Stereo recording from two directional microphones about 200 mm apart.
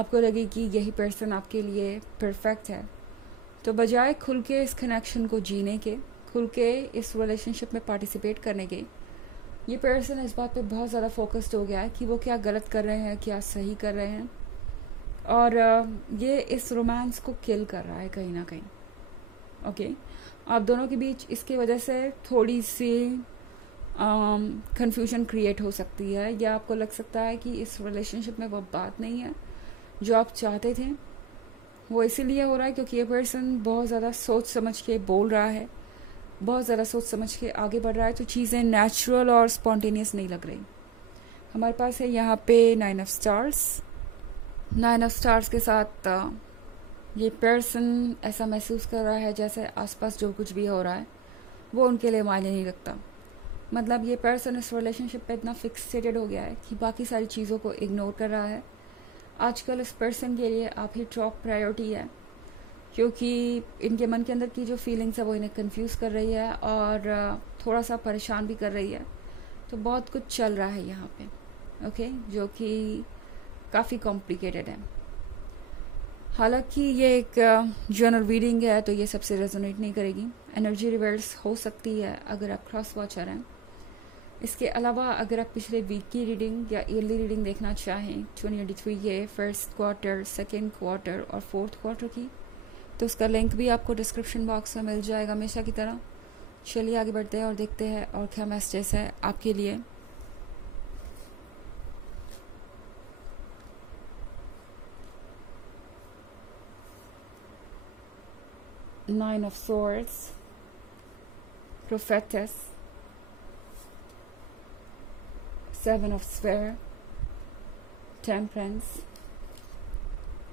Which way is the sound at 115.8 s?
40° right (ahead or behind).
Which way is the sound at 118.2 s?
40° right (ahead or behind).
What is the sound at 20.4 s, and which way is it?
A woman's voice, 50° right (ahead or behind).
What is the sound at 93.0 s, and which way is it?
A woman's voice, 40° right (ahead or behind).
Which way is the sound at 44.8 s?
50° right (ahead or behind).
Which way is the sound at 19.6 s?
50° right (ahead or behind).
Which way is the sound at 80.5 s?
50° right (ahead or behind).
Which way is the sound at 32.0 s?
50° right (ahead or behind).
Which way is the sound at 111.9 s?
45° right (ahead or behind).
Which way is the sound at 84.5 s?
50° right (ahead or behind).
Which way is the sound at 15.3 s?
50° right (ahead or behind).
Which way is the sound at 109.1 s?
35° right (ahead or behind).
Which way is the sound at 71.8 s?
50° right (ahead or behind).